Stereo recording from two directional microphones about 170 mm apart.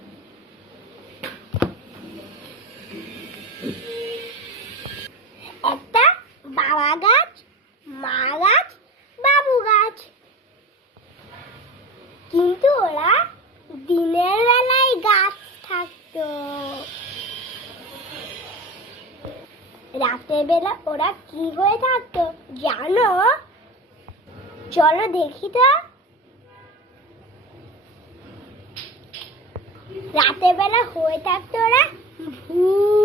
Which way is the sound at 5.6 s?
35° left (ahead or behind).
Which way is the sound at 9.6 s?
45° left (ahead or behind).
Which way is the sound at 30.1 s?
30° left (ahead or behind).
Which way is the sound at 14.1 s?
35° left (ahead or behind).